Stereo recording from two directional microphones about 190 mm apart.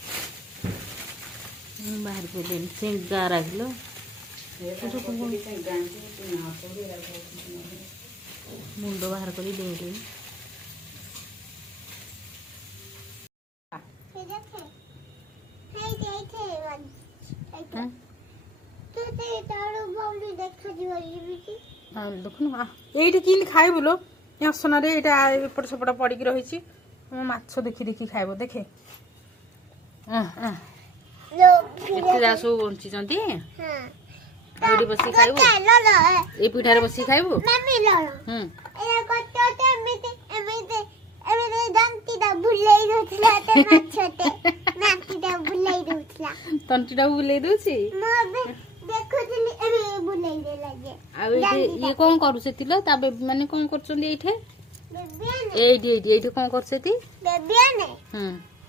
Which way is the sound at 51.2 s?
35° left (ahead or behind).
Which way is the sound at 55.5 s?
20° left (ahead or behind).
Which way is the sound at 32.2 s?
5° left (ahead or behind).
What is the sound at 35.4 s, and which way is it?
A child's voice, 70° right (ahead or behind).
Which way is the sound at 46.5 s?
20° left (ahead or behind).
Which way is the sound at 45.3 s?
20° left (ahead or behind).